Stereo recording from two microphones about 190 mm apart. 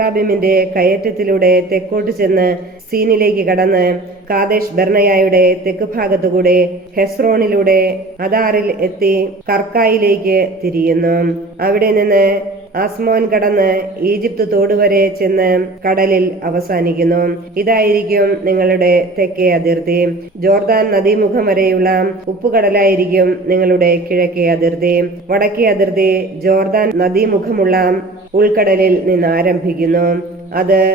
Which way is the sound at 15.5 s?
50° right (ahead or behind).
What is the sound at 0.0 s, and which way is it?
Speech, 50° right (ahead or behind).